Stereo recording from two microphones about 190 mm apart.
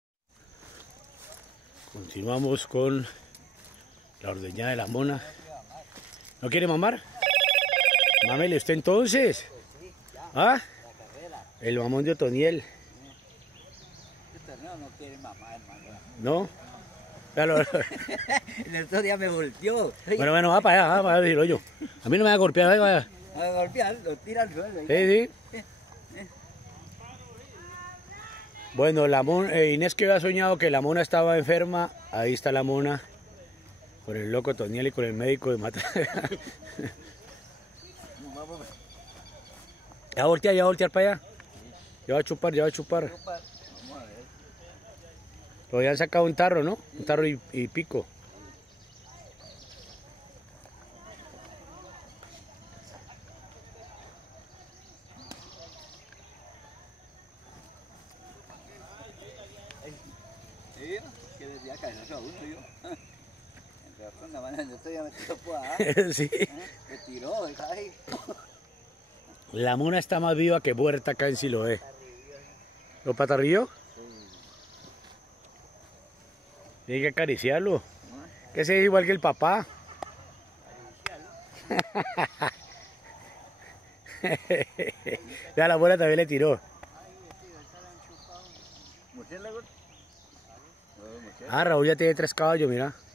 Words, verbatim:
Continuamos con la ordeñada de la mona. ¿No quiere mamar? Mámele usted entonces. ¿Ah? El mamón de Otoniel. No, no quiere mamar, hermano. ¿No? Claro. El otro día me volteó. Bueno, bueno, va para allá, va para allá, decirlo yo. A mí no me va a golpear, vaya. Me va a golpear, lo tira al suelo. Sí, sí. Bueno, la mona, eh, Inés que había soñado que la mona estaba enferma, ahí está la mona, con el loco Otoniel y con el médico de Mata. Ya va a voltear, ya va a voltear para allá. Ya va a chupar, ya va a chupar. Lo habían sacado un tarro, ¿no? Un tarro y, y pico. Sí. La mona está más viva que muerta acá en Siloé. ¿Lo patarrillo? Tiene que acariciarlo. Que ese es igual que el papá. Ya la abuela también le tiró. Ah, Raúl ya tiene tres caballos, mira.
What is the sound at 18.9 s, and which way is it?
A man's voice, 55° left (ahead or behind).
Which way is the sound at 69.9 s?
35° left (ahead or behind).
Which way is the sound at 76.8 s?
Centre (ahead or behind).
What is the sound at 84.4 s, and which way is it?
Speech, 15° left (ahead or behind).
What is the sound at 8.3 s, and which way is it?
Speech, 25° left (ahead or behind).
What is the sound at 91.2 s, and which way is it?
Speech, 15° left (ahead or behind).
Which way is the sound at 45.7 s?
15° left (ahead or behind).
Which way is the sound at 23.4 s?
70° left (ahead or behind).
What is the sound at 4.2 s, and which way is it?
Speech, 30° left (ahead or behind).